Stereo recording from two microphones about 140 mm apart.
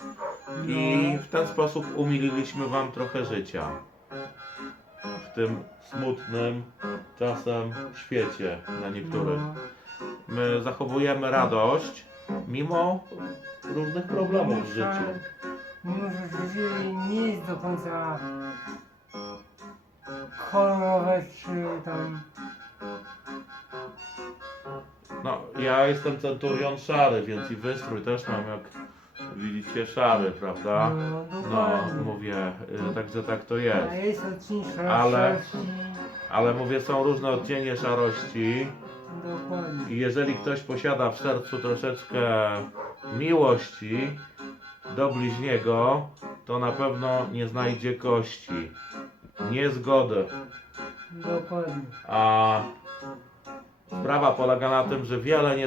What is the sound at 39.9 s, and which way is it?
Speech, 5° left (ahead or behind).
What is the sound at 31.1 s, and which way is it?
Music, 15° right (ahead or behind).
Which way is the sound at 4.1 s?
15° right (ahead or behind).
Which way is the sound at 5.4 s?
5° left (ahead or behind).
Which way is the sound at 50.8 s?
40° right (ahead or behind).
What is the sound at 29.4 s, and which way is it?
Speech, 10° right (ahead or behind).